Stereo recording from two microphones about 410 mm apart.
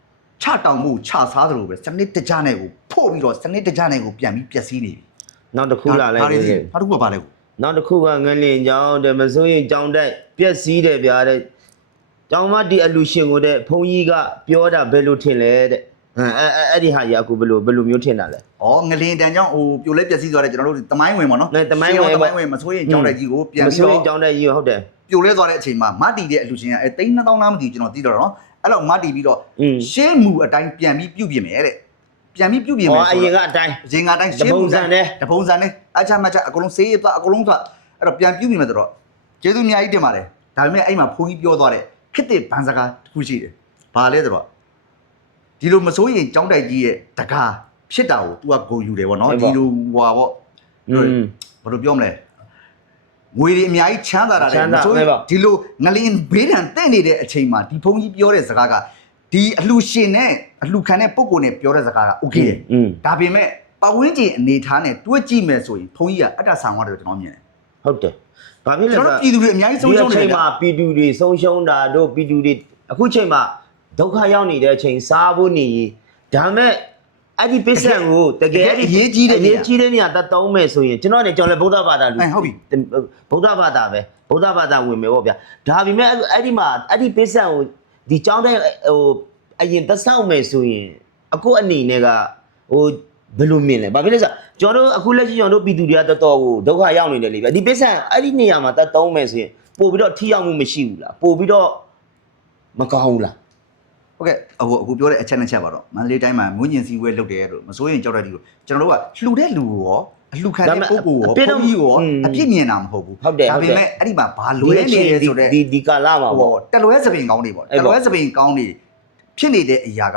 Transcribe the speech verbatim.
ချတောင်မှုချစားသလိုပဲစနစ်တကျနဲ့ကိုဖို့ပြီးတော့စနစ်တကျနဲ့ကိုပြန်ပြီးပျက်စီးနေပြီနောက်တစ်ခုလာလိုက်တယ်နောက်တစ်ခုကဘာလဲကိုနောက်တစ်ခုကငလင်ကြောင်းတဲ့မစိုးရင်ကြောင်းတိုက်ပျက်စီးတယ်ဗျာတဲ့ကျောင်းမတီအလူရှင်ကိုတဲ့ဘုန်းကြီးကပြောတာဘယ်လိုထင်လဲတဲ့အဲအဲ့ဒီဟာကြီးအခုဘယ်လိုဘယ်လိုမျိုးထင်တာလဲဩငလင်တန်ကြောင်းဟိုပြိုလဲပျက်စီးသွားတယ်ကျွန်တော်တို့တမိုင်းဝင်ပေါ့နော်တမိုင်းဝင်တမိုင်းဝင်မစိုးရင်ကြောင်းတိုက်ကြီးကိုပြန်ပြီးတော့မစိုးရင်ကြောင်းတိုက်ကြီးဟုတ်တယ်ပြိုလဲသွားတဲ့အချိန်မှာမတီတဲ့အလူရှင်ကအဲသိန်းနှစ်သောင်းလားမသိကျွန်တော်သိတော့နော်အဲ့တော့မတီပြီးတော့ရှင်းမှုအတိုင်းပြန်ပြီးပြုတ်ပြင်မယ်တဲ့ပြန်ပြီးပြုတ်ပြင်မယ်ဆိုတော့အရင်ကအတိုင်းအရင်ကအတိုင်းရှင်းမှုနဲ့တပုံစံနဲ့အချမ်းမချအကုန်လုံးစေးသွားအကုန်လုံးသွားအဲ့တော့ပြန်ပြုတ်ပြင်မယ်ဆိုတော့ကျေးဇူးအများကြီးတင်ပါတယ်ဒါပေမဲ့အဲ့မှာဘုန်းကြီးပြောသွားတဲ့ခစ်တဲ့ဘန်စကားတစ်ခုရှိတယ်။ဘာလဲဆိုတော့ဒီလိုမစိုးရင်ကြောင်းတိုက်ကြီးရဲ့တကားဖြစ်တာကို तू ကဂုံယူတယ်ဗောနော်ဒီလိုဟွာဗောဘယ်လိုပြောမလဲငွေတွေအများကြီးချမ်းသာတာလေမစိုးဒီလိုငလင်းဘေးဒဏ်တဲ့နေတဲ့အချိန်မှာဒီဘုန်းကြီးပြောတဲ့စကားကဒီအလှရှင်နဲ့အလှခံတဲ့ပုံကိုနဲ့ပြောတဲ့စကားက okay တယ်ဒါပေမဲ့ပတ်ဝန်းကျင်အနေထားနဲ့တွဲကြည့်မယ်ဆိုရင်ဘုန်းကြီးကအတ္တဆံသွားတယ်ကျွန်တော်မြင်တယ်ဟုတ်တယ်ဘာဖြစ်လဲဆိုတော့ပြည်သူတွေအများကြီးဆုံးရှုံးနေတယ်ဒီအချိန်မှာပြည်သူတွေဆုံးရှုံးတာတို့ပြည်သူတွေအခုချိန်မှာဒုက္ခရောက်နေတဲ့အချိန်စားဖို့နေဒါမဲ့အဲ့ဒီပစ္စံကိုတကယ်အရေးကြီးတဲ့အရေးကြီးတဲ့နေရာတတ်သုံးမယ်ဆိုရင်ကျွန်တော်နဲ့ကျွန်တော်လည်းဗုဒ္ဓဘာသာလူဟုတ်ပြီဗုဒ္ဓဘာသာပဲဗုဒ္ဓဘာသာဝင်မယ်ပေါ့ဗျာဒါပေမဲ့အဲ့ဒီမှာအဲ့ဒီပစ္စံကိုဒီကျောင်းတဲ့ဟိုအရင်တဆောက်မယ်ဆိုရင်အခုအနေနဲ့ကဟိုဘယ်လိုမြင်လဲဘာဖြစ်လဲဆိုကျွန်တော်တို့အခုလက်ရှိကျွန်တော်တို့ပြည်သူတွေကတော်တော်ကိုဒုက္ခရောက်နေတယ်လေဗျဒီပစ္စံအဲ့ဒီနေရာမှာတတ်သုံးမယ်ဆိုရင်ပို့ပြီးတော့ထိရောက်မှုမရှိဘူးလားပို့ပြီးတော့မကောင်းဘူးလားဟုတ်ကဲ့ဟိုအခုပြောတဲ့အချက်နဲ့ချက်ပါတော့မန္တလေးတိုင်းမှာငွေညင်စည်းဝဲလုပ်တယ်လို့မစိုးရင်ကြောက်တတ်တယ်လို့ကျွန်တော်တို့ကလှူတဲ့လူရောအလှခံတဲ့ပုဂ္ဂိုလ်ရောဘုန်းကြီးရောအပြစ်မြင်တာမဟုတ်ဘူးဒါပေမဲ့အဲ့ဒီမှာဘာလွဲနေလဲဆိုတော့ဒီဒီကာလမှာပေါ့တလွဲစပင်ကောင်းနေပေါ့တလွဲစပင်ကောင်းနေဖြစ်နေတဲ့အရာက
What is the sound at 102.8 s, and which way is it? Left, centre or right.
Speech, right.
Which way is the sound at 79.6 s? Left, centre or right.
Right.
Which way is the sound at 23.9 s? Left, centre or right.
Right.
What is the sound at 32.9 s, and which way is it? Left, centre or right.
Speech, right.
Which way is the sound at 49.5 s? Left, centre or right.
Left.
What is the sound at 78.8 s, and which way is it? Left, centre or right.
Speech, left.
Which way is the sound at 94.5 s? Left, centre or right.
Right.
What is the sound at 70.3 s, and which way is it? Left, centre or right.
A man's voice, right.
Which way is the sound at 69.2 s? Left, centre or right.
Left.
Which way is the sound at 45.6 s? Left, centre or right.
Left.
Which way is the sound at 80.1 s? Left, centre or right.
Right.